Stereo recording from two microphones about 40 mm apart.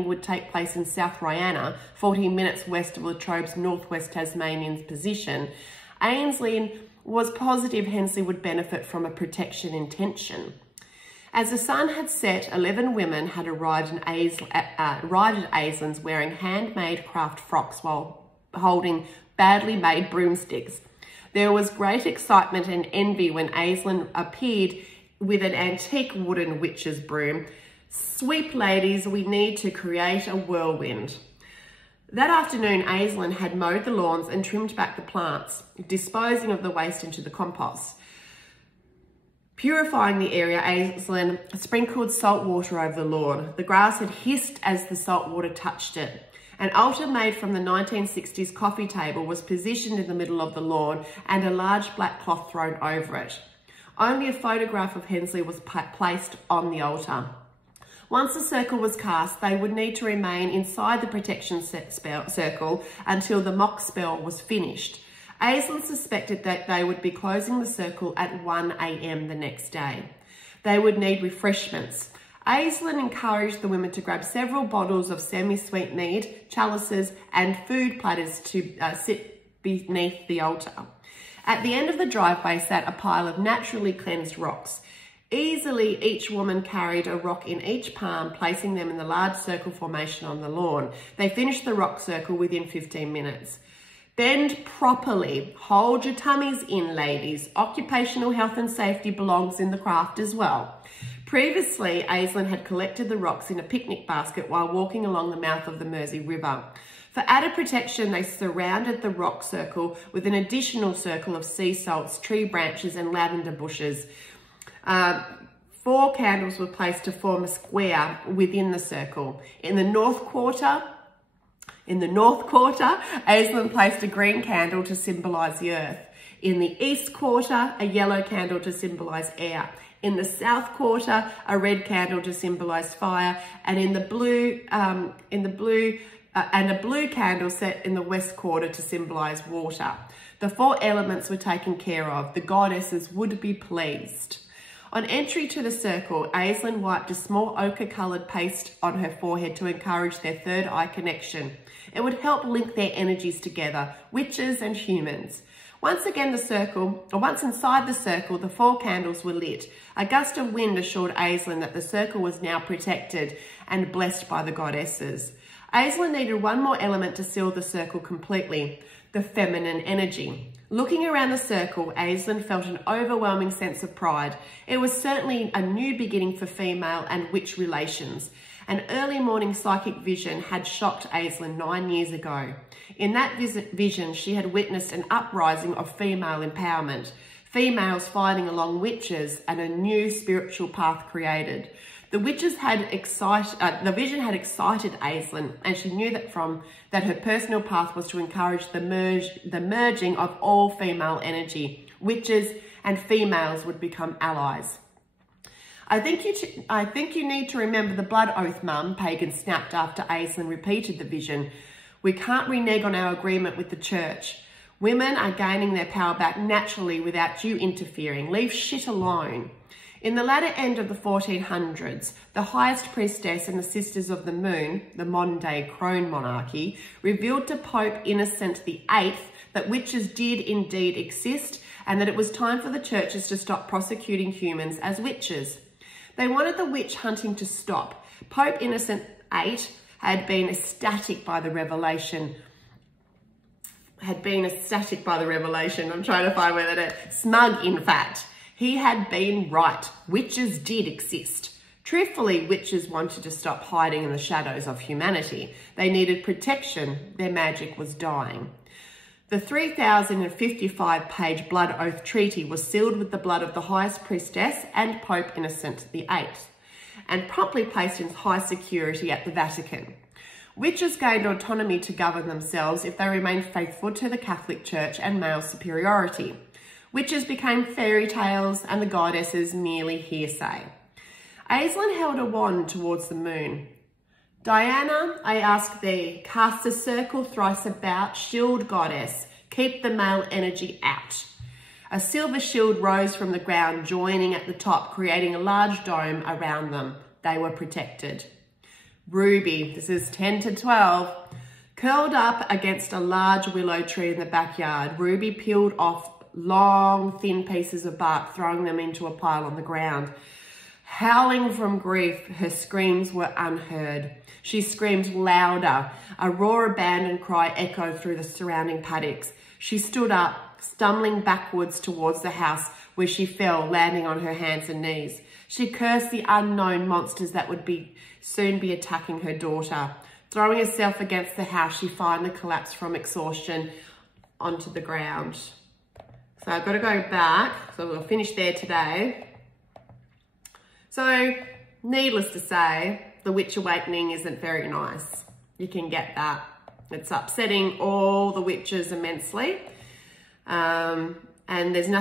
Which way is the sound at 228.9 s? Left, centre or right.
Right.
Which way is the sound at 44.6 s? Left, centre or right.
Right.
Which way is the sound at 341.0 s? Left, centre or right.
Right.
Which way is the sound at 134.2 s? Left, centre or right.
Right.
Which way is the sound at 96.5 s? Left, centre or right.
Right.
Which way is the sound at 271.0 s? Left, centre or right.
Right.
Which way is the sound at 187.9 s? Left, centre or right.
Right.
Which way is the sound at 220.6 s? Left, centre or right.
Right.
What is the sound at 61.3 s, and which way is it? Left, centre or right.
Speech, right.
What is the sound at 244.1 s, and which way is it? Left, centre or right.
A woman's voice, right.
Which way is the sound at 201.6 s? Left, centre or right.
Right.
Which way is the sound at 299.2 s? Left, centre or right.
Right.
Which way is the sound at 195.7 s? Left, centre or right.
Right.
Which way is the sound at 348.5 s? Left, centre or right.
Right.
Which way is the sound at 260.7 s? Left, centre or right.
Left.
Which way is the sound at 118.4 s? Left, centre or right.
Right.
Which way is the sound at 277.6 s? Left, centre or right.
Right.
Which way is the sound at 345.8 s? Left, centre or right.
Right.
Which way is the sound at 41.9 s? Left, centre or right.
Right.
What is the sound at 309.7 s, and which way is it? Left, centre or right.
Speech, centre.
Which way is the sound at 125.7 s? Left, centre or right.
Right.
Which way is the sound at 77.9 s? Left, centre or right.
Right.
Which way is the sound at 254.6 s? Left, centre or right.
Right.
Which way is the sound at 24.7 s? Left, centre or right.
Right.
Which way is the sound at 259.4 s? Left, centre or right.
Right.